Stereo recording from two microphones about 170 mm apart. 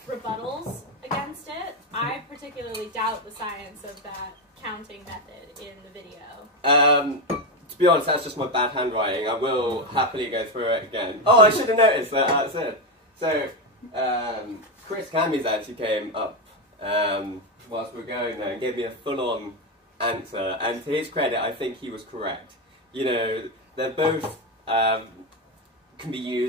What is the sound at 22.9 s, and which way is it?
Speech, 35° right (ahead or behind).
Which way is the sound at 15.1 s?
35° right (ahead or behind).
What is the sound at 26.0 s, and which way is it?
Speech, 30° right (ahead or behind).